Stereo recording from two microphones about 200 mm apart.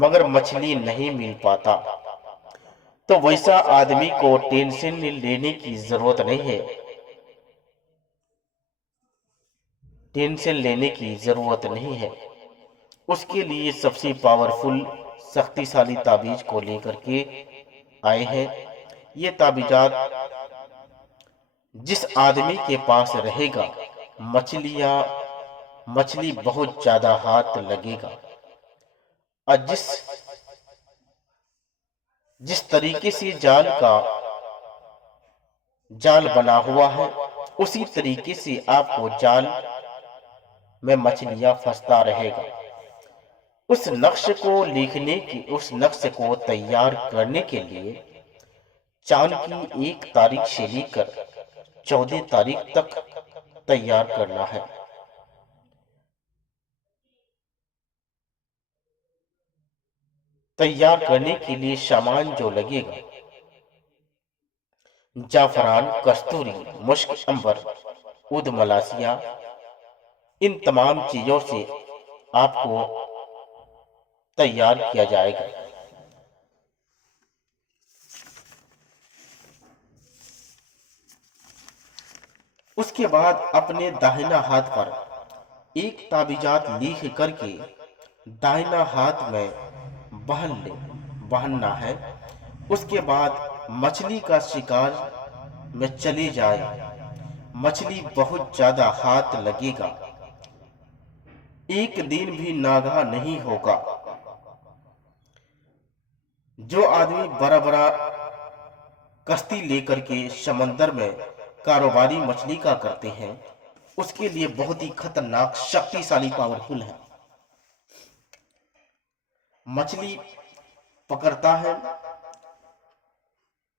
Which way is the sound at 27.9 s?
35° left (ahead or behind).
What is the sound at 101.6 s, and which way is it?
A man's voice, 30° left (ahead or behind).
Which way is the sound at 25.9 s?
35° left (ahead or behind).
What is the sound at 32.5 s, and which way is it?
A man's voice, 35° left (ahead or behind).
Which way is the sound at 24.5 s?
35° left (ahead or behind).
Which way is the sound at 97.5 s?
30° left (ahead or behind).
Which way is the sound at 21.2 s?
15° left (ahead or behind).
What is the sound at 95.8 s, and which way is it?
A man's voice, 30° left (ahead or behind).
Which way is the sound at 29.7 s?
35° left (ahead or behind).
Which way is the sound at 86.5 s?
40° left (ahead or behind).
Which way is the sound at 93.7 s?
30° left (ahead or behind).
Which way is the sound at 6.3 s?
35° left (ahead or behind).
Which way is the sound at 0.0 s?
30° left (ahead or behind).